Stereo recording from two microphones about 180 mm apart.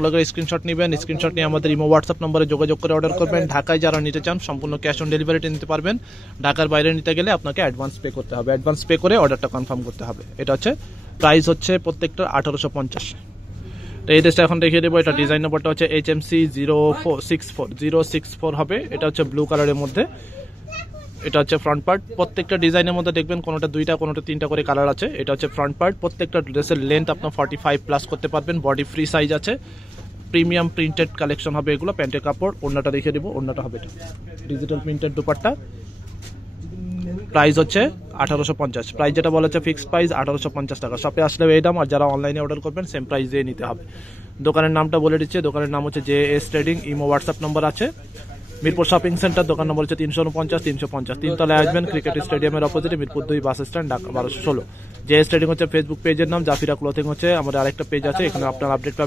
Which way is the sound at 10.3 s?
Centre (ahead or behind).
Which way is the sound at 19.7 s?
10° left (ahead or behind).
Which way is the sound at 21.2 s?
5° left (ahead or behind).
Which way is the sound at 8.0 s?
30° left (ahead or behind).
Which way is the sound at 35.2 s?
15° left (ahead or behind).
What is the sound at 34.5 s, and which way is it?
Speech, 40° left (ahead or behind).